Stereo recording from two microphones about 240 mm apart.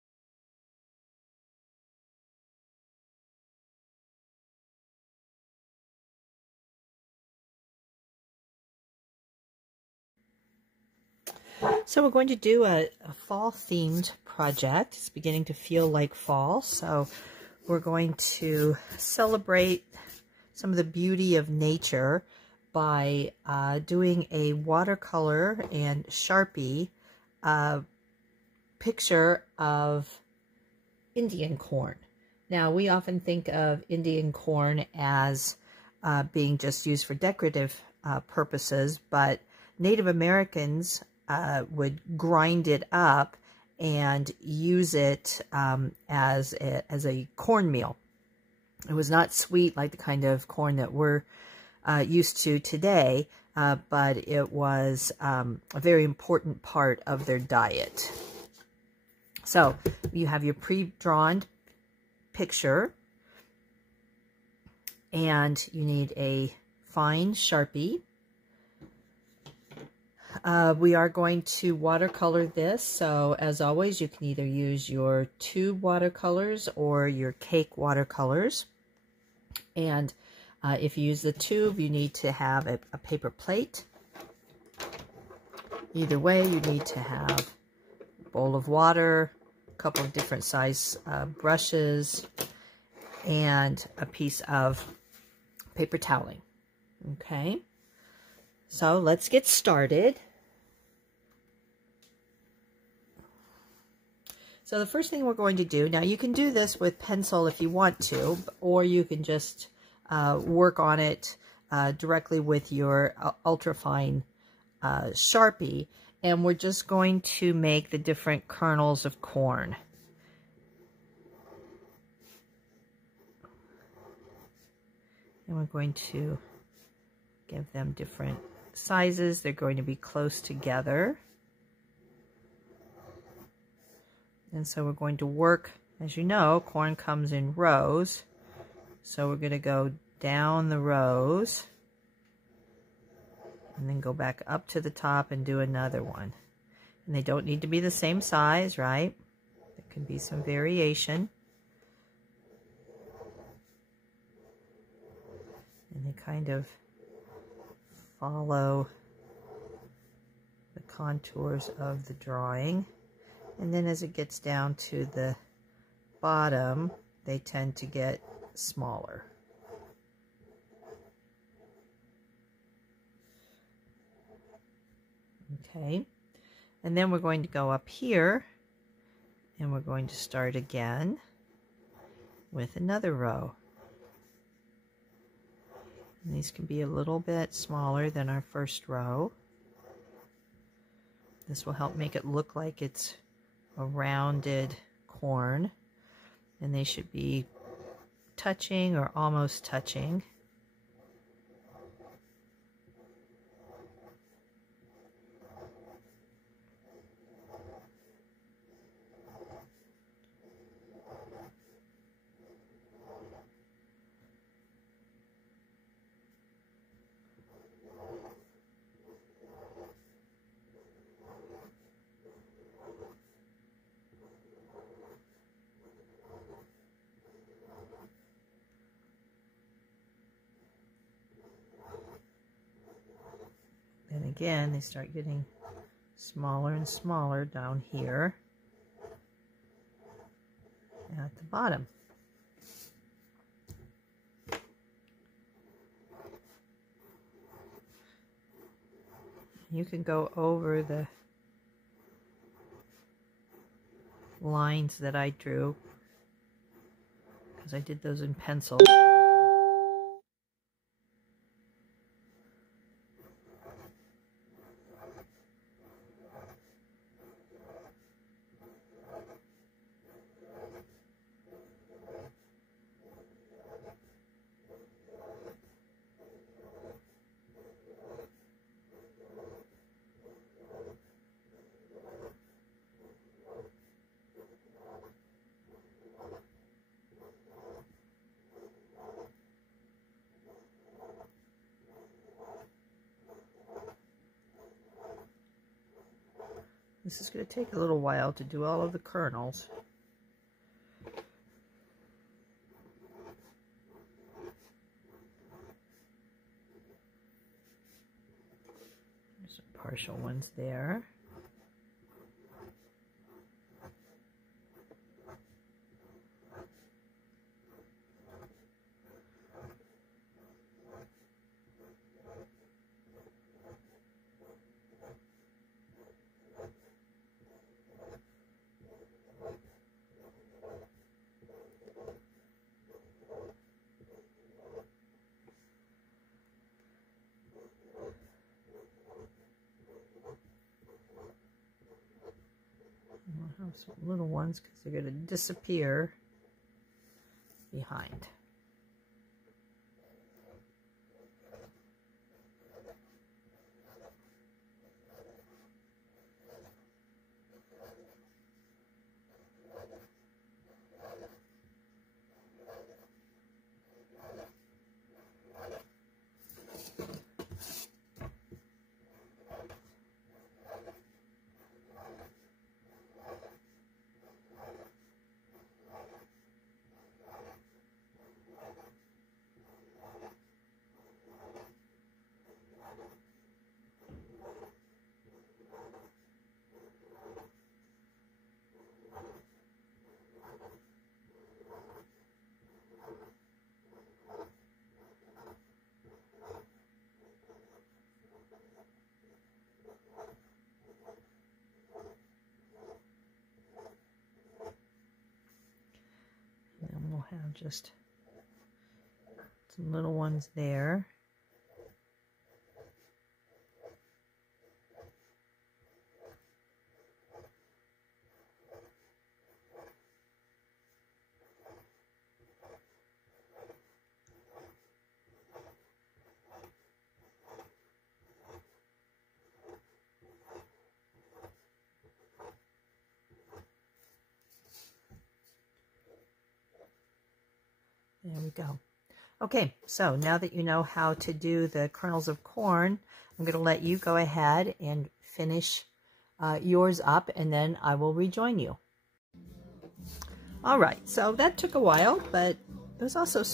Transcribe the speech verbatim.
So we're going to do a, a fall-themed project. It's beginning to feel like fall, so we're going to celebrate some of the beauty of nature by uh, doing a watercolor and Sharpie uh, picture of Indian corn. Now, we often think of Indian corn as uh, being just used for decorative uh, purposes, but Native Americans Uh, would grind it up and use it um, as a, as a cornmeal. It was not sweet like the kind of corn that we're uh, used to today, uh, but it was um, a very important part of their diet. So you have your pre-drawn picture, and you need a fine Sharpie. Uh, we are going to watercolor this, so as always, you can either use your tube watercolors or your cake watercolors. And uh, if you use the tube, you need to have a, a paper plate. Either way, you need to have a bowl of water, a couple of different size uh, brushes, and a piece of paper toweling. Okay? So let's get started. So the first thing we're going to do, now you can do this with pencil if you want to, or you can just uh, work on it uh, directly with your ultrafine uh, Sharpie. And we're just going to make the different kernels of corn. And we're going to give them different sizes. They're going to be close together. And so we're going to work, as you know, corn comes in rows. So we're going to go down the rows and then go back up to the top and do another one. And they don't need to be the same size, right? There can be some variation. And they kind of follow the contours of the drawing. And then as it gets down to the bottom, they tend to get smaller. Okay. And then we're going to go up here and we're going to start again with another row. And these can be a little bit smaller than our first row. This will help make it look like it's a rounded corn, and they should be touching or almost touching. Then again, they start getting smaller and smaller down here at the bottom. You can go over the lines that I drew because I did those in pencil. This is going to take a little while to do all of the kernels. There's some partial ones there. Some little ones because they're going to disappear behind. Have just some little ones there. There we go. Okay, so now that you know how to do the kernels of corn, I'm going to let you go ahead and finish uh, yours up, and then I will rejoin you. All right, so that took a while, but it was also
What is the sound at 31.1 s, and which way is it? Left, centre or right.
Speech, right.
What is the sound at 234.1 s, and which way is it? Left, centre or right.
Speech, centre.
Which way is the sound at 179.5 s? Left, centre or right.
Centre.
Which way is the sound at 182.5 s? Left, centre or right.
Centre.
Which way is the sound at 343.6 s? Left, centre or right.
Centre.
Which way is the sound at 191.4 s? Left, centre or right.
Centre.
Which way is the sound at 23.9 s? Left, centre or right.
Centre.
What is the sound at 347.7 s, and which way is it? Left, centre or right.
Speech, centre.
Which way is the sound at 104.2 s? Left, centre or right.
Right.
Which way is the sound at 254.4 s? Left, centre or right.
Centre.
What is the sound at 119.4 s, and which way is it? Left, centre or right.
Speech, centre.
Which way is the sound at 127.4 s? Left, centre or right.
Centre.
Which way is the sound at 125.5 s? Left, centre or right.
Centre.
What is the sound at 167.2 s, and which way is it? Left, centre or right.
Speech, centre.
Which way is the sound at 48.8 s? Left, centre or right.
Centre.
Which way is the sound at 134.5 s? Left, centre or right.
Centre.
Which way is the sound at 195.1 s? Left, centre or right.
Centre.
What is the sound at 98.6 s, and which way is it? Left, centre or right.
Speech, right.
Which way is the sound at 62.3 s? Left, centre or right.
Centre.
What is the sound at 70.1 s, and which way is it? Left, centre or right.
Speech, centre.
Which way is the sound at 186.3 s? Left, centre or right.
Centre.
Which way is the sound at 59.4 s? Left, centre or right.
Centre.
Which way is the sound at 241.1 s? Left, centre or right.
Centre.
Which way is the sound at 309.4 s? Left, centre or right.
Centre.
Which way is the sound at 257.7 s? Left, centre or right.
Centre.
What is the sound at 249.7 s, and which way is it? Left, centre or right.
Speech, centre.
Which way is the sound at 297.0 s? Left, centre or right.
Centre.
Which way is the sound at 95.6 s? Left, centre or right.
Centre.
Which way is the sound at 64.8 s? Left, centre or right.
Centre.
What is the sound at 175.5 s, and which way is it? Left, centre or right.
Speech, centre.